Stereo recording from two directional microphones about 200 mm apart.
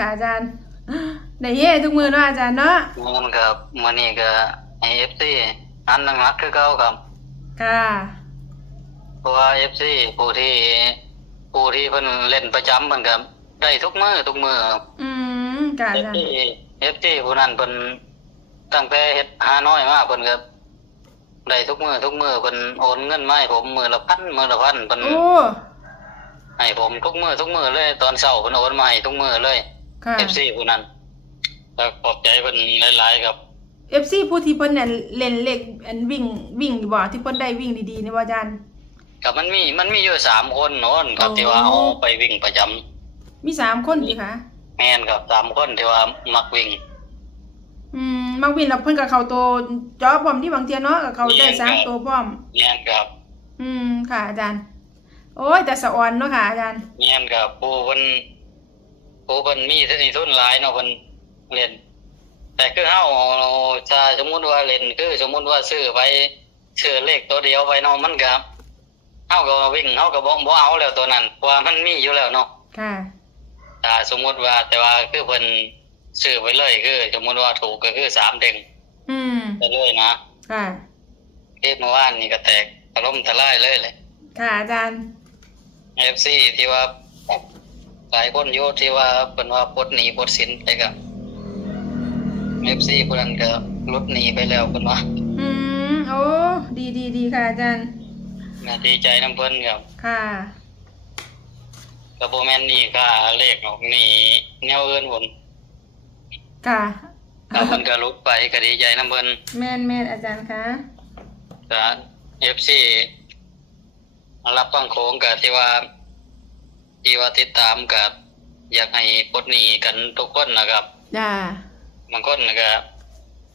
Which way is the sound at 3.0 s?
55° left (ahead or behind).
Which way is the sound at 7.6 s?
Centre (ahead or behind).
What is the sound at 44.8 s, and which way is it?
A man's voice, 55° left (ahead or behind).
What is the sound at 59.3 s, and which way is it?
A man's voice, 55° left (ahead or behind).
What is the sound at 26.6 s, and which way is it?
A man's voice, 55° left (ahead or behind).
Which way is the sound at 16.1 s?
55° left (ahead or behind).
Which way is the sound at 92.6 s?
55° left (ahead or behind).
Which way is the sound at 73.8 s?
55° left (ahead or behind).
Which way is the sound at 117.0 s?
55° left (ahead or behind).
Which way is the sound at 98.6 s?
55° left (ahead or behind).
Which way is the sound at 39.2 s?
55° left (ahead or behind).